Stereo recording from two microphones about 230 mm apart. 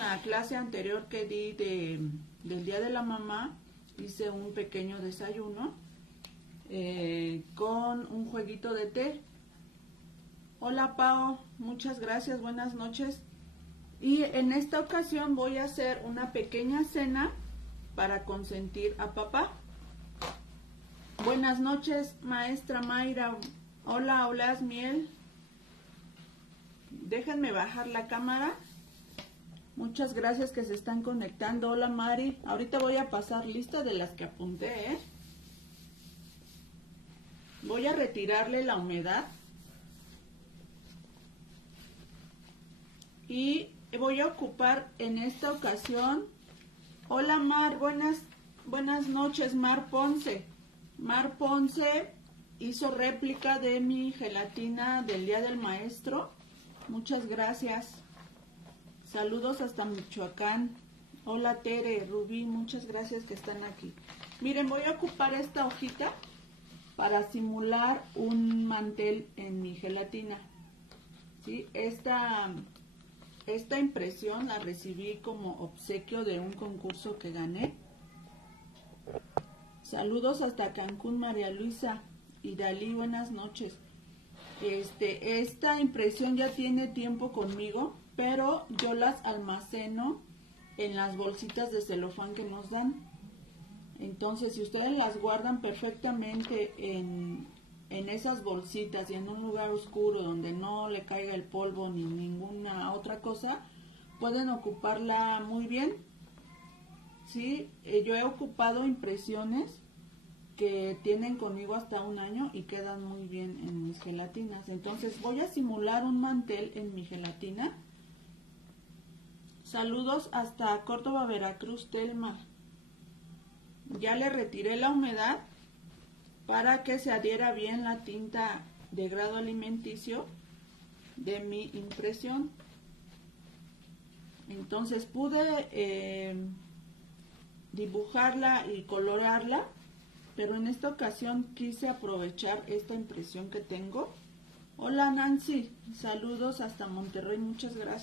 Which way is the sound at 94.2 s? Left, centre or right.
Left.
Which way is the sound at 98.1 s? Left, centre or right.
Left.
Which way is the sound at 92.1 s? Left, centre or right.
Left.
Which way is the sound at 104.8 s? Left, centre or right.
Left.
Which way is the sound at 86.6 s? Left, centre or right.
Left.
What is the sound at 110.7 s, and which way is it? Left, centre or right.
A woman's voice, left.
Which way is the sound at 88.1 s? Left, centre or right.
Left.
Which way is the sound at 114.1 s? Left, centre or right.
Left.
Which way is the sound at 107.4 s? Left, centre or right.
Left.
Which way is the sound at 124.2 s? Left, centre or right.
Left.